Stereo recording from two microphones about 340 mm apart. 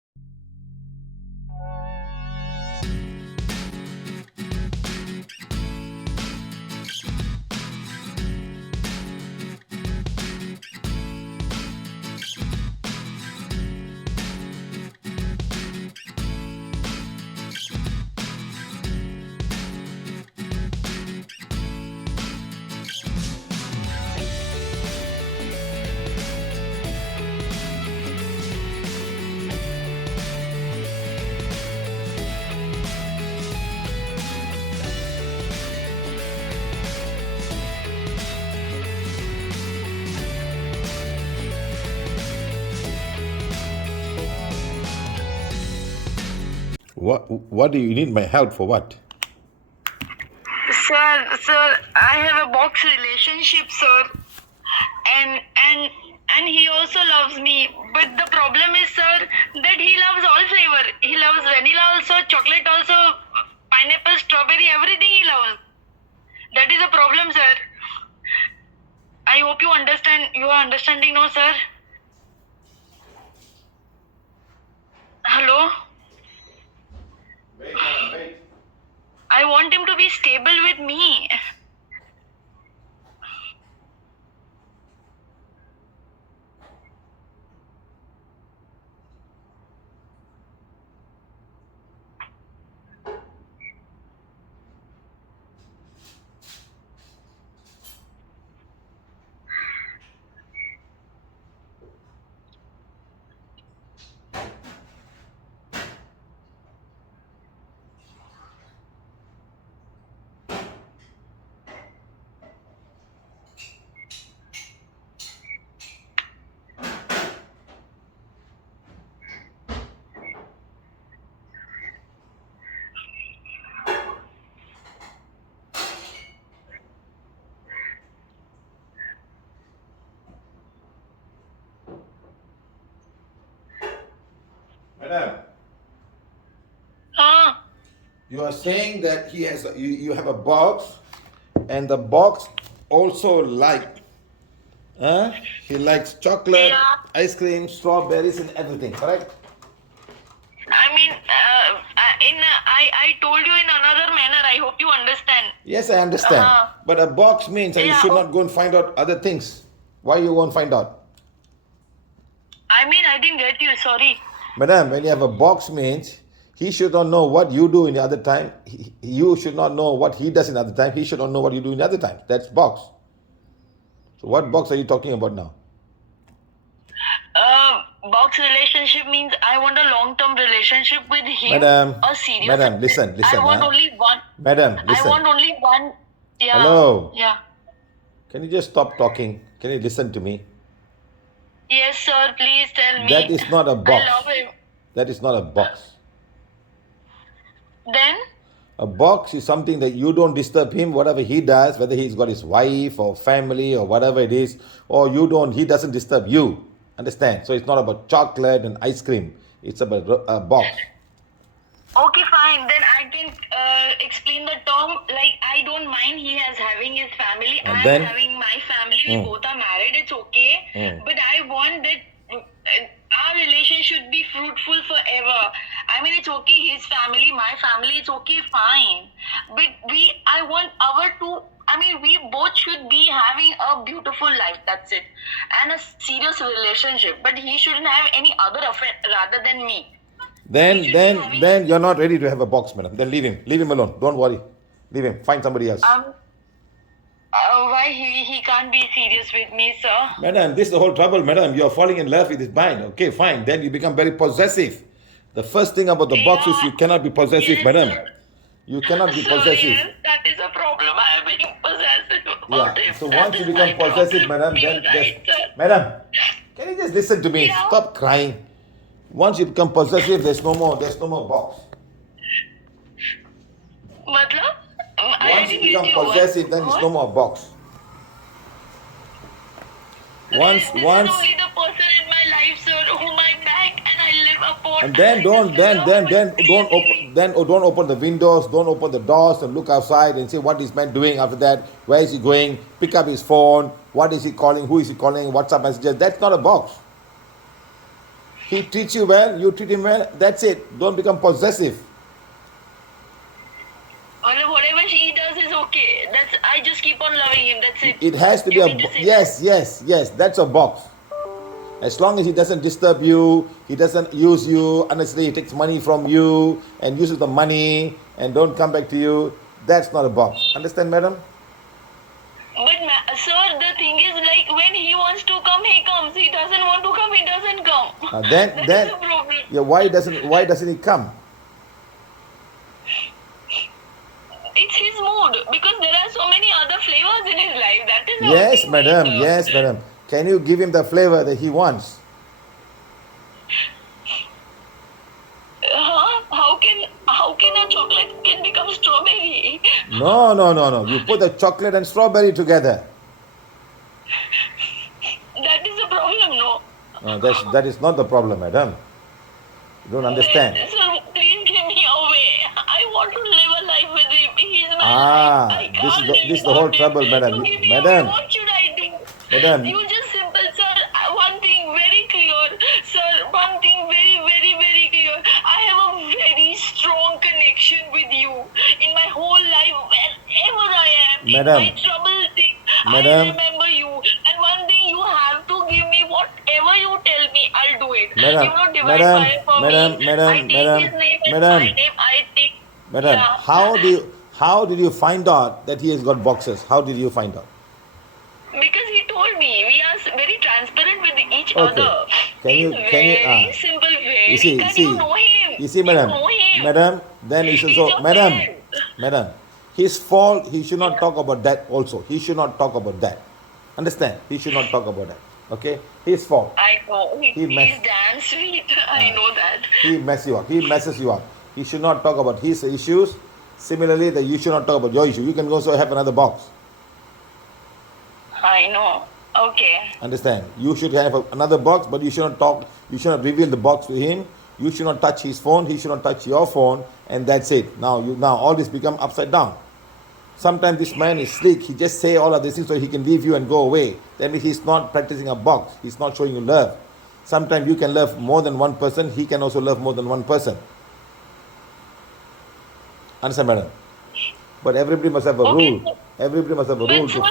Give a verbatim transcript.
What what do you need my help for what? Sir, sir, I have a box relationship, sir. And and and he also loves me. But the problem is, sir, that he loves all flavor. He loves vanilla also, chocolate also, pineapple, strawberry, everything he loves. That is a problem, sir. I hope you understand. You are understanding now, sir? Hello? Wait, wait. I want him to be stable with me. Madam, huh? You are saying that he has a, you, you have a box, and the box also like, huh? He likes chocolate, yeah. ice cream, strawberries, and everything, correct? I mean, uh, in uh, I I told you in another manner. I hope you understand. Yes, I understand. Uh-huh. But a box means that yeah, you should not go and find out other things. Why you won't find out? I mean, I didn't get you. Sorry. Madam, when you have a box means he should not know what you do in the other time. He, you should not know what he does in the other time. He should not know what you do in the other time. That's box. So what box are you talking about now? Uh, box relationship means I want a long-term relationship with him. Madam, a serious Madam, listen, listen. I want huh? only one. Madam, listen. I want only one. Yeah. Hello. Yeah. Can you just stop talking? Can you listen to me? Yes, sir. Please tell me. That is not a box. I love him. That is not a box. Then? A box is something that you don't disturb him, whatever he does, whether he's got his wife or family or whatever it is, or you don't, he doesn't disturb you. Understand? So it's not about chocolate and ice cream. It's about a box. Okay, fine. Then I can uh, explain the term. Like, I don't mind he has having his family. And I'm then, having my family. We mm. both are married. It's okay. Mm. But I want that uh, our relation should be fruitful forever. I mean, it's okay. His family, my family. It's okay, fine. But we, I want our two. I mean, we both should be having a beautiful life. That's it. And a serious relationship. But he shouldn't have any other affair rather than me. Then, then, then you're not ready to have a box, madam. Then leave him. Leave him alone. Don't worry. Leave him. Find somebody else. Um, Uh, why he, he can't be serious with me, sir? Madam, this is the whole trouble, madam. You are falling in love with his mind. Okay, fine. Then you become very possessive. The first thing about the yeah. box is you cannot be possessive, yes, madam. Sir. You cannot be so possessive. Yes, that is a problem. I am being possessive. Yeah. Him. So that once you become possessive, madam, then right, just, madam, can you just listen to me? Yeah. Stop crying. Once you become possessive, there's no more. There's no more box. Matlab? Once you become possessive, then there's no more box. Once, this once. Is only the person in my life, sir, whom I beg and I live upon. And then don't, then, then, then, don't open, then oh, don't open the windows, don't open the doors, and look outside and see what is man doing after that. Where is he going? Pick up his phone. What is he calling? Who is he calling? WhatsApp messages. That's not a box. He treats you well, you treat him well. That's it. Don't become possessive. Whatever he does is okay. That's I just keep on loving him. That's it. It has to you be a to yes, that? yes, yes. That's a box. As long as he doesn't disturb you, he doesn't use you unnecessarily. He takes money from you and uses the money and don't come back to you. That's not a box. Understand, madam? But ma- sir, the thing is, like when he wants to come, he comes. He doesn't want to come, he doesn't come. Uh, then, that then, is the problem. Yeah. Why doesn't Why doesn't he come? It's his mood because there are so many other flavors in his life. That is how yes, madam. Is, yes, madam. Can you give him the flavor that he wants? Huh? How can how can a chocolate can become strawberry? No, no, no, no. You put the chocolate and strawberry together. That is the problem, no? No, that's that is not the problem, madam. You don't understand. Sir, please give me away. I want to live a life with him. He's my ah, life. I can't this is the, this is the whole him. trouble, madam. So madam. Away. What should I do? Madam. You just simple, sir. One thing very clear, sir. One thing very, very, very clear. I have a very strong connection with you in my whole life. Wherever I am, madam. In my trouble thing, madam. I remember you. And one thing you have to give me whatever you tell me. I'll do it. Madam. You know, divide madam. By for madam. Me. Madam. I take madam. His name and madam. My name. I take. Madam, yeah. how do you, how did you find out that he has got boxes? How did you find out? Because he told me. We are very transparent with each okay. other. Can you, He's can very you, uh, simple way. You see, see, you know him. You see, madam, you know him. madam, then he should so, madam, friend. madam, his fault, he should not yeah. talk about that also. He should not talk about that. Understand? He should not talk about that. Okay? His fault. I know. He, he mess, he's damn sweet. I uh, know that. He messes you up. He messes you up. He should not talk about his issues. Similarly, that you should not talk about your issue. You can also have another box. I know. Okay. Understand? You should have a, another box, but you should not talk. You should not reveal the box to him. You should not touch his phone. He should not touch your phone, and that's it. Now, you now all this become upside down. Sometimes this man is slick. He just say all of these things so he can leave you and go away. That means he's not practicing a box. He's not showing you love. Sometimes you can love more than one person. He can also love more than one person. Understand, madam? But everybody must have a okay. rule. Everybody must have a but rule. To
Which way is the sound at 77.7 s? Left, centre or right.
Centre.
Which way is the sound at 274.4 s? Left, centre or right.
Centre.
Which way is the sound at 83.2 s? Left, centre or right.
Centre.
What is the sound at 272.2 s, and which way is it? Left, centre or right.
Bird, centre.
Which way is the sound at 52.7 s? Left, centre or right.
Right.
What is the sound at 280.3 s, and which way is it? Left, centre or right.
Speech, centre.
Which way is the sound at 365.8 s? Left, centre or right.
Centre.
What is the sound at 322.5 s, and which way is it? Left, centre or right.
A woman's voice, centre.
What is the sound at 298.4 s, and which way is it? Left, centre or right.
Speech, centre.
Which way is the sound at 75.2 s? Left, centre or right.
Centre.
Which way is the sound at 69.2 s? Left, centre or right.
Centre.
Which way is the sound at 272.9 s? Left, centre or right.
Centre.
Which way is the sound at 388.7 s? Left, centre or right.
Centre.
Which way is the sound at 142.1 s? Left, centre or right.
Centre.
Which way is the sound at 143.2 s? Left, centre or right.
Right.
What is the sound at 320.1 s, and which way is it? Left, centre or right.
A woman's voice, centre.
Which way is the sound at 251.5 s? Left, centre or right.
Right.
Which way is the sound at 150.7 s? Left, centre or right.
Centre.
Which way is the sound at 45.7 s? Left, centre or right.
Centre.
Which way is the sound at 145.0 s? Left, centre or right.
Centre.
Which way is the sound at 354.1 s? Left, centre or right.
Centre.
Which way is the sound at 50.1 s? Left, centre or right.
Centre.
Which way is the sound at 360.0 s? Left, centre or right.
Centre.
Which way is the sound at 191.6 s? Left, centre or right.
Centre.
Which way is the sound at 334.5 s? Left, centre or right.
Centre.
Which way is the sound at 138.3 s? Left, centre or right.
Centre.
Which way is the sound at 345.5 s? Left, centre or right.
Centre.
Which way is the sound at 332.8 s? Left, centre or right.
Centre.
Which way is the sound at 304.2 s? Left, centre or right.
Centre.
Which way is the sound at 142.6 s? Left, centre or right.
Right.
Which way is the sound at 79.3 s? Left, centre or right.
Centre.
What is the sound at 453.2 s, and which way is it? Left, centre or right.
Speech, centre.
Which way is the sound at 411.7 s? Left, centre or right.
Centre.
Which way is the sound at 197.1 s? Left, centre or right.
Centre.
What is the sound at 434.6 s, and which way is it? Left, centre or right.
Speech, centre.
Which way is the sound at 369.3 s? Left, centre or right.
Centre.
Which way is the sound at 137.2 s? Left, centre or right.
Centre.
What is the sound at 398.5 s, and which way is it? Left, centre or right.
A woman's voice, centre.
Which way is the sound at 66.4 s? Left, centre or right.
Centre.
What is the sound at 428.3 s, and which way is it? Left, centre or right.
Speech, centre.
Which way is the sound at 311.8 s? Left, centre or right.
Centre.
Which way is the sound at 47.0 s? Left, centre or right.
Left.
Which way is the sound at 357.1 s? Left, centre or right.
Centre.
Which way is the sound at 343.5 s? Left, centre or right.
Centre.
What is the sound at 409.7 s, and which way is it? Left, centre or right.
A man's voice, centre.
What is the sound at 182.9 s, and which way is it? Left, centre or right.
A woman's voice, centre.